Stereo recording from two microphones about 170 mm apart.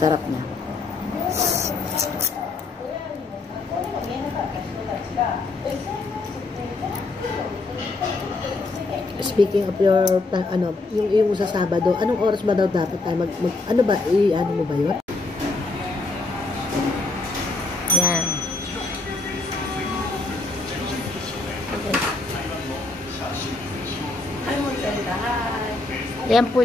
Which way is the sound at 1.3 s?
15° right (ahead or behind).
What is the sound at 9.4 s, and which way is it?
Speech, 25° right (ahead or behind).